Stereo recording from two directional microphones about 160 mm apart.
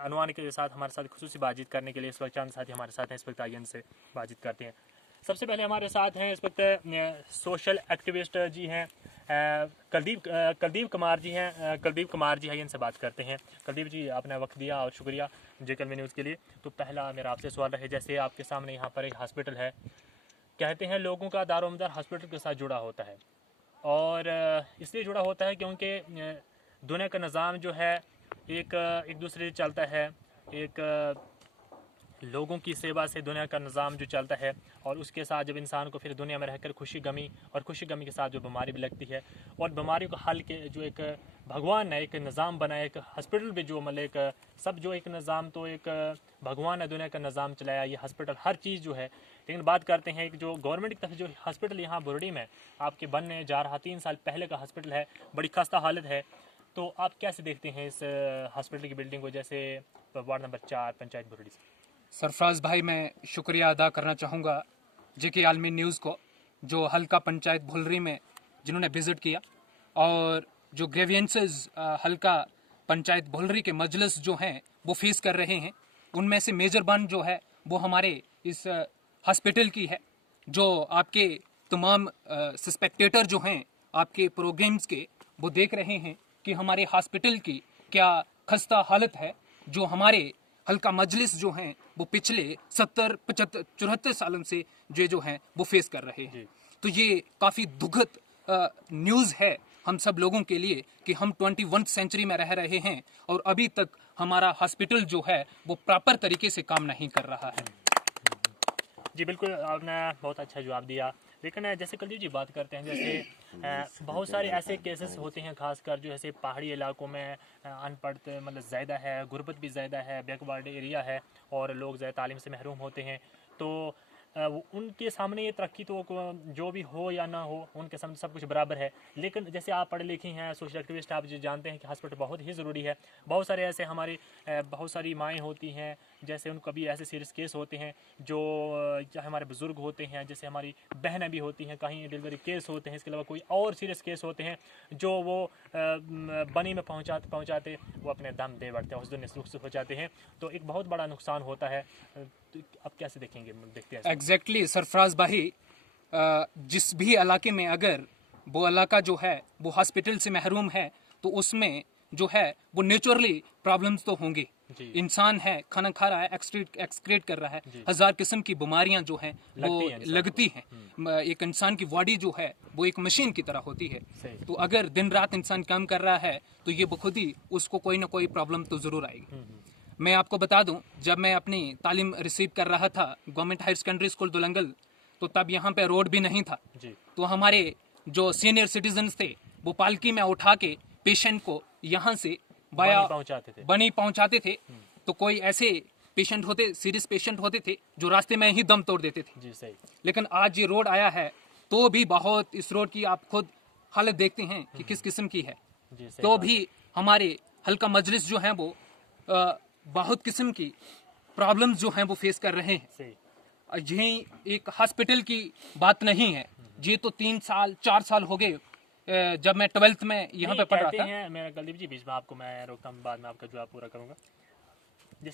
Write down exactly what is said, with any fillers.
अनुमान के साथ हमारे साथ खुसूसी बातचीत करने के लिए इस वक्त चंद साथी हमारे साथ हैं, इस वक्त आइए उनसे बातचीत करते हैं। सबसे पहले हमारे साथ हैं इस वक्त सोशल एक्टिविस्ट जी हैं कुलदीप कुलदीप कुमार जी हैं। कुलदीप कुमार जी आइए इनसे बात करते हैं। कुलदीप जी, आपने वक्त दिया और शुक्रिया जेकेएलवी न्यूज़ के लिए। तो पहला मेरा आपसे सवाल है, जैसे आपके सामने यहाँ पर एक हॉस्पिटल है, कहते हैं लोगों का दारोमदार हॉस्पिटल के साथ जुड़ा होता है और इसलिए जुड़ा होता है क्योंकि दुनिया का निज़ाम जो है एक एक दूसरे से चलता है, एक लोगों की सेवा से दुनिया का निज़ाम जो चलता है और उसके साथ जब इंसान को फिर दुनिया में रहकर खुशी गमी और खुशी गमी के साथ जो बीमारी भी लगती है और बीमारी को हल के जो एक भगवान ने एक निज़ाम बनाया, एक हॉस्पिटल भी जो मतलब एक सब जो एक निज़ाम तो एक भगवान ने दुनिया का निज़ाम चलाया, ये हॉस्पिटल हर चीज़ जो है। लेकिन बात करते हैं एक जो गवर्नमेंट की तरफ जो हॉस्पिटल यहाँ बुरडी में आपके बनने जा रहा, तीन साल पहले का हॉस्पिटल है, बड़ी खस्ता हालत है, तो आप कैसे देखते हैं इस हॉस्पिटल की बिल्डिंग को, जैसे वार्ड नंबर चार पंचायत बुरडी से? सरफराज भाई, मैं शुक्रिया अदा करना चाहूँगा जेकेएलवी न्यूज़ को, जो हल्का पंचायत भुलरी में जिन्होंने विज़िट किया और जो ग्रीवियंसेस हल्का पंचायत भुलरी के मजलिस जो हैं वो फेस कर रहे हैं, उनमें से मेजर वन जो है वो हमारे इस हॉस्पिटल की है। जो आपके तमाम सस्पेक्टेटर जो हैं आपके प्रोग्राम्स के, वो देख रहे हैं कि हमारे हॉस्पिटल की क्या खस्ता हालत है। जो हमारे हल्का मजलिस जो हैं वो पिछले सत्तर पचहत्तर चौहत्तर सालों से जो जो हैं वो फेस कर रहे हैं। तो ये काफ़ी दुखद न्यूज़ है हम सब लोगों के लिए कि हम ट्वेंटी वन सेंचुरी में रह रहे हैं और अभी तक हमारा हॉस्पिटल जो है वो प्रॉपर तरीके से काम नहीं कर रहा है। जी बिल्कुल, आपने बहुत अच्छा जवाब दिया। लेकिन जैसे कुलदीप जी बात करते हैं, जैसे बहुत सारे ऐसे केसेस होते हैं, खासकर जो ऐसे पहाड़ी इलाकों में अनपढ़ मतलब ज़्यादा है, गुर्बत भी ज़्यादा है, बैकवर्ड एरिया है और लोग ज़्यादा तालीम से महरूम होते हैं, तो उनके सामने ये तरक्की तो जो भी हो या ना हो उनके सामने सब कुछ बराबर है। लेकिन जैसे आप पढ़े लिखे हैं, सोशल एक्टिविस्ट, आप जो जानते हैं कि हॉस्पिटल बहुत ही ज़रूरी है। बहुत सारे ऐसे हमारी बहुत सारी माएँ होती हैं, जैसे उनको कभी ऐसे सीरियस केस होते हैं जो चाहे हमारे बुज़ुर्ग होते हैं, जैसे हमारी बहनें भी होती हैं, कहीं डिलीवरी केस होते हैं, इसके अलावा कोई और सीरियस केस होते हैं जो वो बनी में पहुँचाते पहुँचाते वो अपने दम दे बैठते हैं, उस दिन रुख हो जाते हैं, तो एक बहुत बड़ा नुकसान होता है। तो अब कैसे देखेंगे, देखते हैं? एग्जैक्टली exactly, सरफराज भाई, जिस भी इलाके में अगर वो इलाका जो है वो हॉस्पिटल से महरूम है तो उसमें जो है वो नेचुरली प्रॉब्लम्स तो होंगी। इंसान है, खाना खा रहा है, एक्सक्रीट एक्सक्रीट कर रहा है, हजार किस्म की बीमारियां जो हैं वो लगती हैं। एक इंसान की बॉडी जो है वो एक मशीन की तरह होती है, तो अगर दिन रात इंसान काम कर रहा है तो ये बखुद ही उसको कोई ना कोई प्रॉब्लम तो ज़रूर आएगी। मैं आपको बता दूं, जब मैं अपनी तालीम रिसीव कर रहा था गवर्नमेंट हायर सेकेंडरी स्कूल दुलंगल, तो तब यहाँ पे रोड भी नहीं था जी। तो हमारे जो सीनियर सिटीजन्स थे वो पालकी में उठा के पेशेंट को यहाँ से बाया पहुँचाते थे बनी पहुँचाते थे। तो कोई ऐसे पेशेंट होते, सीरियस पेशेंट होते थे जो रास्ते में ही दम तोड़ देते थे जी। सही। लेकिन आज ये रोड आया है तो भी बहुत, इस रोड की आप खुद हालत देखते हैं कि किस किस्म की है जी। तो भी हमारे हल्का मजलिस जो है वो आ, बहुत किस्म की प्रॉब्लम्स जो हैं वो फेस कर रहे हैं। यही एक हॉस्पिटल की बात नहीं है, ये तो तीन साल चार साल हो गए जब मैं ट्वेल्थ में यहाँ पे पढ़ रहा था। मेरा कुलदीप जी, बीच में आपको मैं रोकता हूँ, बाद में आपका जवाब पूरा करूँगा।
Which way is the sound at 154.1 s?
25° right (ahead or behind).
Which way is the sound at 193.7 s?
30° right (ahead or behind).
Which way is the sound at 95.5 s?
25° right (ahead or behind).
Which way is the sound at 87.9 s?
30° right (ahead or behind).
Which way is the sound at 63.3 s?
25° right (ahead or behind).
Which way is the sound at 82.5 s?
60° right (ahead or behind).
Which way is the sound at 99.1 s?
25° right (ahead or behind).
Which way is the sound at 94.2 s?
60° right (ahead or behind).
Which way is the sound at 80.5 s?
30° right (ahead or behind).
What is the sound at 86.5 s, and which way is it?
Speech, 30° right (ahead or behind).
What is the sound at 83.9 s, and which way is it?
Speech, 20° right (ahead or behind).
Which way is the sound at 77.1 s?
25° right (ahead or behind).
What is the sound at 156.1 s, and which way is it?
Speech, 25° right (ahead or behind).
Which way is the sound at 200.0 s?
25° right (ahead or behind).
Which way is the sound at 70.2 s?
30° right (ahead or behind).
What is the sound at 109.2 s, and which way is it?
Speech, centre (ahead or behind).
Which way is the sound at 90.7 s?
25° right (ahead or behind).